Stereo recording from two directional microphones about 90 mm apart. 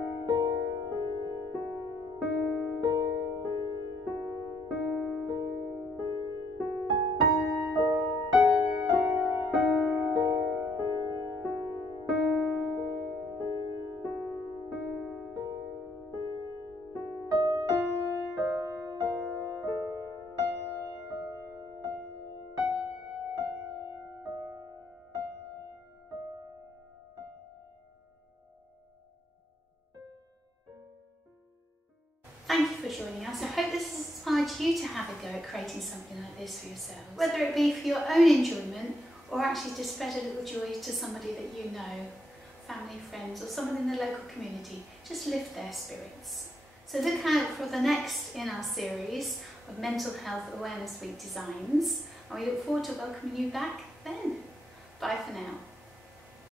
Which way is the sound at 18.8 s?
35° right (ahead or behind).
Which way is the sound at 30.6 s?
40° right (ahead or behind).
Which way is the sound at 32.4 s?
Centre (ahead or behind).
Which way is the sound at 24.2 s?
45° right (ahead or behind).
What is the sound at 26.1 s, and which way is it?
Music, 45° right (ahead or behind).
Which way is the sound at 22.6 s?
5° right (ahead or behind).